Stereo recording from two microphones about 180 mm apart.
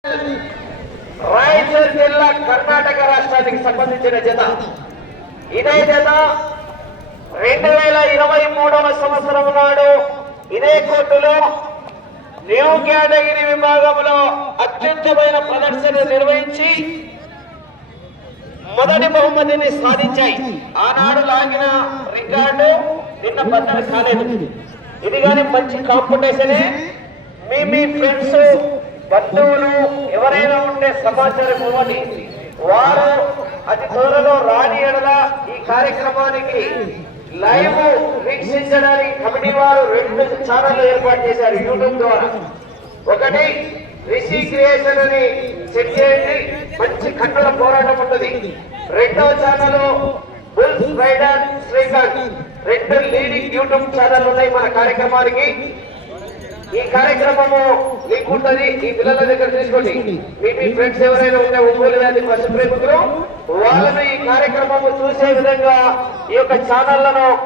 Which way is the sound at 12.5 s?
45° left (ahead or behind).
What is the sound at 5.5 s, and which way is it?
A man's voice, 60° left (ahead or behind).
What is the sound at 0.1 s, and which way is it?
Chatter, 60° left (ahead or behind).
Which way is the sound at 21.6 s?
35° right (ahead or behind).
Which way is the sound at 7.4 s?
50° left (ahead or behind).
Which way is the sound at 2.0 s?
65° left (ahead or behind).